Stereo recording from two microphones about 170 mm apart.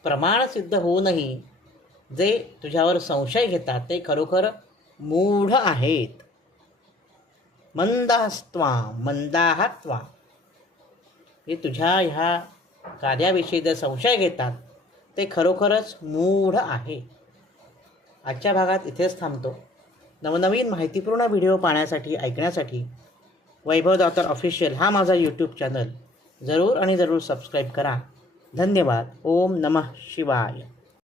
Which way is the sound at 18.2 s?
30° left (ahead or behind).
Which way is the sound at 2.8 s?
20° left (ahead or behind).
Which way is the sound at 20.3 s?
25° left (ahead or behind).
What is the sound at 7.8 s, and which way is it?
Speech, 20° left (ahead or behind).